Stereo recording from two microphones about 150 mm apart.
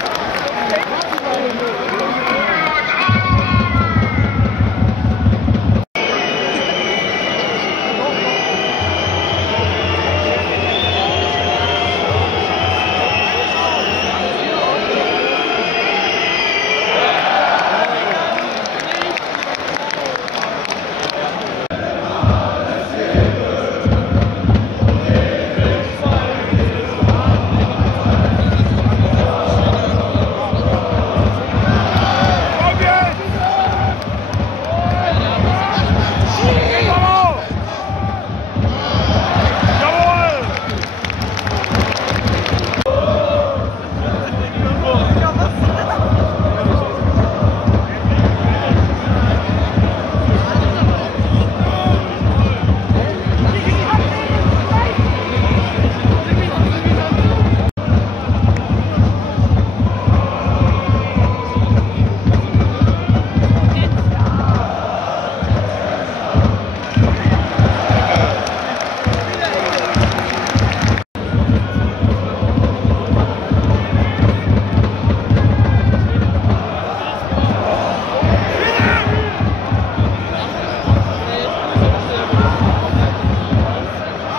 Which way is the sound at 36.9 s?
20° right (ahead or behind).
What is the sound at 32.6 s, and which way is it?
Basketball bounce, 25° right (ahead or behind).